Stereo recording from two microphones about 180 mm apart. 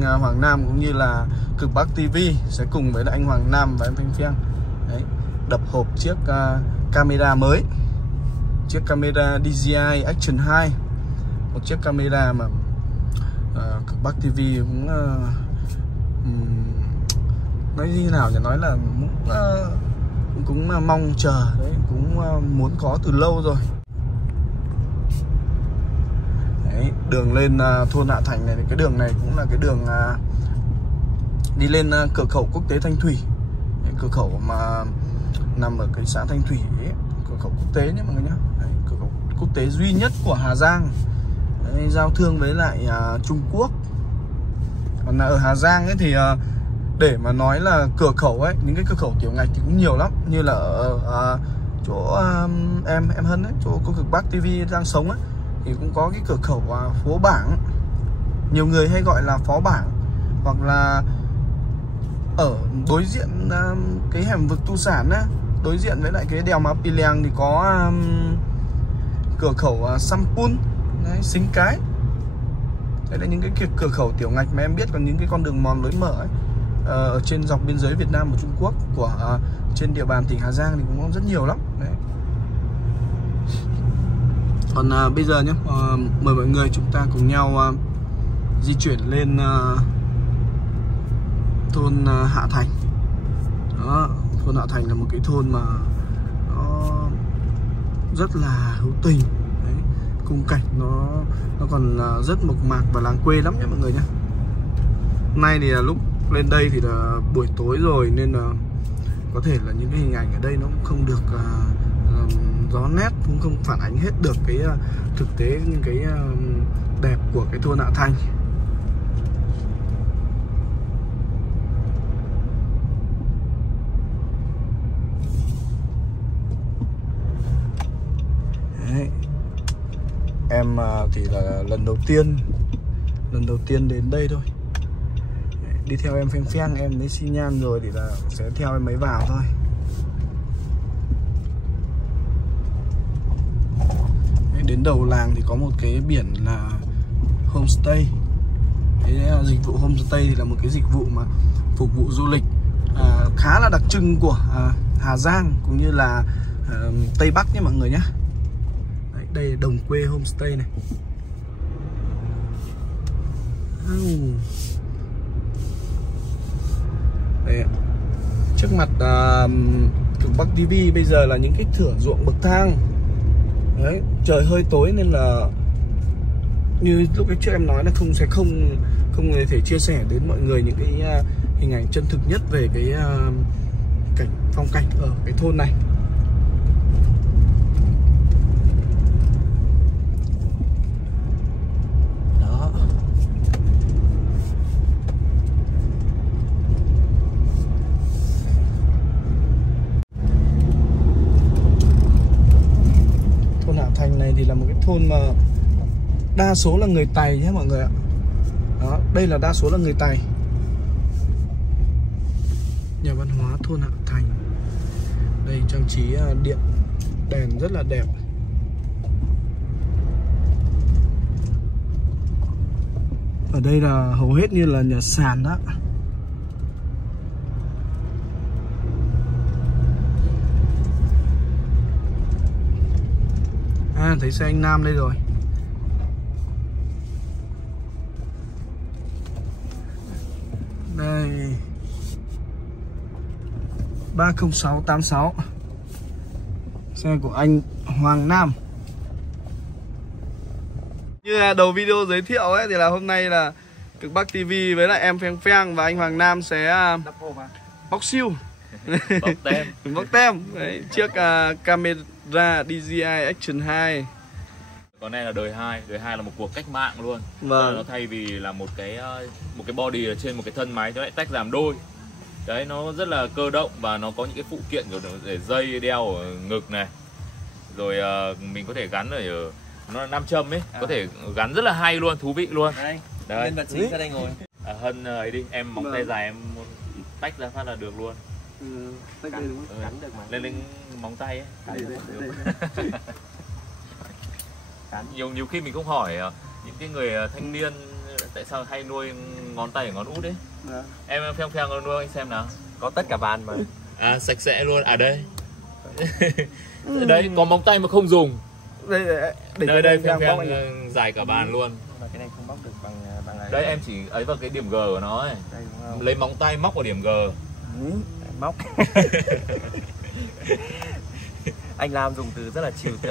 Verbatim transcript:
Hoàng Nam cũng như là Cực Bắc ti vi sẽ cùng với anh Hoàng Nam và em Thanh Phiang đấy, đập hộp chiếc uh, camera mới, chiếc camera đê gi i Action hai, một chiếc camera mà uh, Cực Bắc ti vi cũng uh, um, nói như nào để nói là cũng, uh, cũng uh, mong chờ đấy, cũng uh, muốn có từ lâu rồi. Đấy, đường lên uh, thôn Hạ Thành này, cái đường này cũng là cái đường uh, đi lên uh, cửa khẩu quốc tế Thanh Thủy. Đấy, cửa khẩu mà nằm ở cái xã Thanh Thủy ấy, cửa khẩu quốc tế nhé mọi người nhé. Đấy, cửa khẩu quốc tế duy nhất của Hà Giang. Đấy, giao thương với lại uh, Trung Quốc. Còn ở Hà Giang ấy thì uh, để mà nói là cửa khẩu ấy, những cái cửa khẩu tiểu ngạch thì cũng nhiều lắm, như là ở uh, chỗ uh, em em Hân ấy, chỗ cô Cực Bắc ti vi đang sống ấy, thì cũng có cái cửa khẩu uh, phố Bảng, nhiều người hay gọi là Phó Bảng, hoặc là ở đối diện uh, cái hẻm vực Tu Sản á, đối diện với lại cái đèo Mã Pì Lèng thì có um, cửa khẩu uh, Sampun, đấy, Xính Cái. Đấy là những cái cửa khẩu tiểu ngạch mà em biết. Còn những cái con đường mòn lối mở ấy, ở uh, trên dọc biên giới Việt Nam và Trung Quốc của uh, trên địa bàn tỉnh Hà Giang thì cũng có rất nhiều lắm. Đấy. Còn uh, bây giờ nhé, uh, mời mọi người chúng ta cùng nhau uh, di chuyển lên uh, thôn uh, Hạ Thành. Đó, thôn Hạ Thành là một cái thôn mà nó rất là hữu tình. Đấy, khung cảnh nó nó còn uh, rất mộc mạc và làng quê lắm nhé mọi người nhé. Nay thì uh, lúc lên đây thì là buổi tối rồi nên là có thể là những cái hình ảnh ở đây nó cũng không được uh, rõ nét, cũng không phản ánh hết được cái uh, thực tế, những cái uh, đẹp của cái thôn Hạ Thành. Đấy. Em uh, thì là lần đầu tiên lần đầu tiên đến đây thôi. Đi theo em Pheng Pheng, em mới xi nhan rồi thì là sẽ theo em mới vào thôi. Đến đầu làng thì có một cái biển là homestay. Cái dịch vụ homestay thì là một cái dịch vụ mà phục vụ du lịch à, khá là đặc trưng của à, Hà Giang cũng như là à, Tây Bắc nhé mọi người nhé. Đấy, đây là đồng quê homestay này. Đây, trước mặt uh, Cực Bắc ti vi bây giờ là những cái thửa ruộng bậc thang. Đấy, trời hơi tối nên là như lúc cái trước em nói là không sẽ không không thể chia sẻ đến mọi người những cái uh, hình ảnh chân thực nhất về cái uh, cảnh phong cảnh ở cái thôn này. Đó. Thôn Hạ Thành này thì là một cái thôn mà đa số là người Tày nhé mọi người ạ. Đó, đây là đa số là người Tày. Nhà văn hóa thôn Hạ Thành. Đây trang trí điện đèn rất là đẹp. Ở đây là hầu hết như là nhà sàn đó. À, thấy xe anh Nam đây rồi. Đây ba không sáu tám sáu, xe của anh Hoàng Nam. Như là đầu video giới thiệu ấy thì là hôm nay là Cực Bắc ti vi với lại em Pheng Pheng và anh Hoàng Nam sẽ bóc siêu bóc tem bóc tem đấy, chiếc uh, camera đê gi i Action hai. Con này là đời hai, đời hai là một cuộc cách mạng luôn. Vâng. Nó thay vì là một cái một cái body ở trên một cái thân máy, nó lại tách làm đôi. Đấy, nó rất là cơ động và nó có những cái phụ kiện kiểu để dây đeo ở ngực này. Rồi uh, mình có thể gắn ở nó là nam châm ấy, à. Có thể gắn rất là hay luôn, thú vị luôn. Đây, đấy. Lên vật chính ra đây ngồi. À, Hân ấy đi, em móng vâng. tay dài em tách ra phát là được luôn. Ừ, tách gắn, đúng không? Gắn được mà. Lên lên móng tay ấy. Đây, đây, đây, đây. Nhiều nhiều khi mình không hỏi những cái người thanh niên tại sao hay nuôi ngón tay ở ngón út đấy. À. Em Pheng Pheng nuôi anh xem nào. Có tất cả bàn mà. À, sạch sẽ luôn. À đây. Ừ. Đấy, có móng tay mà không dùng. Đây đây, đây, đây Pheng Pheng dài cả bàn luôn. Mà cái này không bóc được bằng bằng ấy. Đây em chỉ ấy vào cái điểm G của nó ấy. Đây, lấy móng tay móc vào điểm G. Ừ. Móc. Anh Lam dùng từ rất là trừu tượng.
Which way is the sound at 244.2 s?
10° left (ahead or behind).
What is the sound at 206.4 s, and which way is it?
Speech, 20° left (ahead or behind).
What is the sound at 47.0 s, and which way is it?
Speech, 20° left (ahead or behind).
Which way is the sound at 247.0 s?
5° left (ahead or behind).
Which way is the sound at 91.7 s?
20° left (ahead or behind).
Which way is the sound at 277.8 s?
Centre (ahead or behind).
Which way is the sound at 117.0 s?
15° left (ahead or behind).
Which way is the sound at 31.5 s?
20° left (ahead or behind).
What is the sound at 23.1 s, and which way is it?
Speech, 20° left (ahead or behind).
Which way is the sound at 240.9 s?
15° left (ahead or behind).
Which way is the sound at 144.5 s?
25° left (ahead or behind).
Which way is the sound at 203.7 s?
20° left (ahead or behind).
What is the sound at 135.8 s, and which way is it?
Speech, 15° left (ahead or behind).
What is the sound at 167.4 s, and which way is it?
Vehicle, 15° left (ahead or behind).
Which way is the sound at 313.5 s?
15° right (ahead or behind).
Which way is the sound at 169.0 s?
25° left (ahead or behind).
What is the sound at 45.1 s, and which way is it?
Speech, 15° left (ahead or behind).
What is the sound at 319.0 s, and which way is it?
A man's voice, 55° right (ahead or behind).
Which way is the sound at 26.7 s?
20° left (ahead or behind).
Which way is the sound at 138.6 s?
15° left (ahead or behind).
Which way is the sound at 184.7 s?
15° left (ahead or behind).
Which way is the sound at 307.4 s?
30° right (ahead or behind).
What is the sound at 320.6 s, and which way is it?
Speech, 5° left (ahead or behind).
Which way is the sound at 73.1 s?
20° left (ahead or behind).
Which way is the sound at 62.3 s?
20° left (ahead or behind).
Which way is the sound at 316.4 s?
60° right (ahead or behind).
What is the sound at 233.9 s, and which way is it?
Speech, 20° left (ahead or behind).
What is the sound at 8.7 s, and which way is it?
Speech, 20° left (ahead or behind).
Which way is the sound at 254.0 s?
5° left (ahead or behind).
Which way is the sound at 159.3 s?
15° left (ahead or behind).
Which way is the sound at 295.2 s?
Centre (ahead or behind).